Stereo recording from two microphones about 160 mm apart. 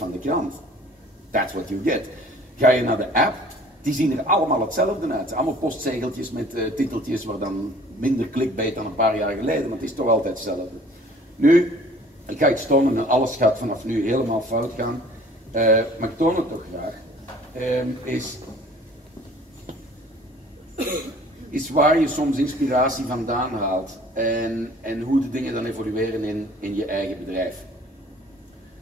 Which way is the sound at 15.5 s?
55° right (ahead or behind).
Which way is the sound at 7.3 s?
60° right (ahead or behind).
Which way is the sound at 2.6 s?
55° right (ahead or behind).